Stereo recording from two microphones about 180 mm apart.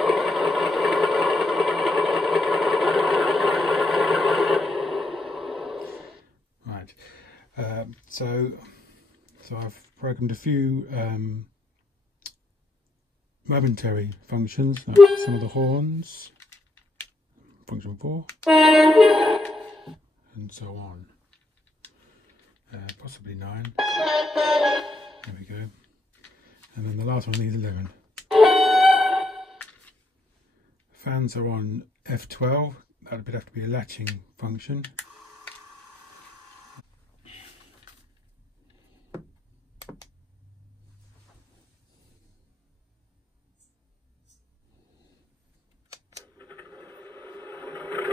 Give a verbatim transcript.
Right, uh, so so I've programmed a few um, momentary functions, like some of the horns, function four, and so on. Uh, possibly nine. There we go. And then the last one needs eleven. Fans are on F twelve. That would have to be a latching function.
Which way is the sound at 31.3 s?
55° right (ahead or behind).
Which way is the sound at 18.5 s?
Centre (ahead or behind).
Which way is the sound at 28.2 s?
Centre (ahead or behind).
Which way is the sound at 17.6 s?
55° right (ahead or behind).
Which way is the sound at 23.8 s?
Centre (ahead or behind).